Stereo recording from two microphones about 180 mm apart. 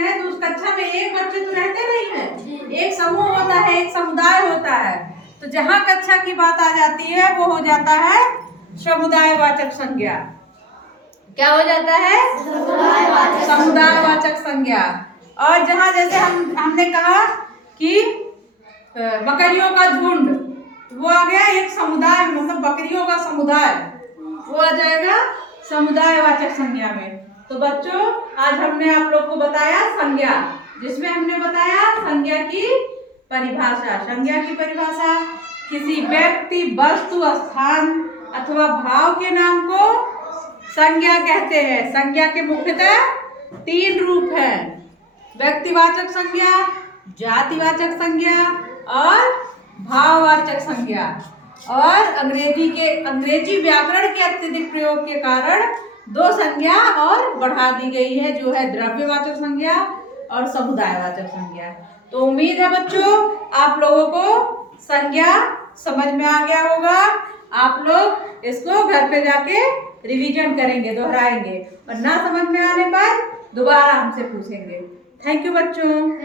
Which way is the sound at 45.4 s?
35° left (ahead or behind).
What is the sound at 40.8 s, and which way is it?
A woman's voice, 60° left (ahead or behind).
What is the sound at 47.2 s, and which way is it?
Speech, 40° left (ahead or behind).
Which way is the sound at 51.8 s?
30° left (ahead or behind).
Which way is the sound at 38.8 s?
85° left.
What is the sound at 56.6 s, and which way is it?
Speech, 35° left (ahead or behind).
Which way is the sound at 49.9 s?
25° left (ahead or behind).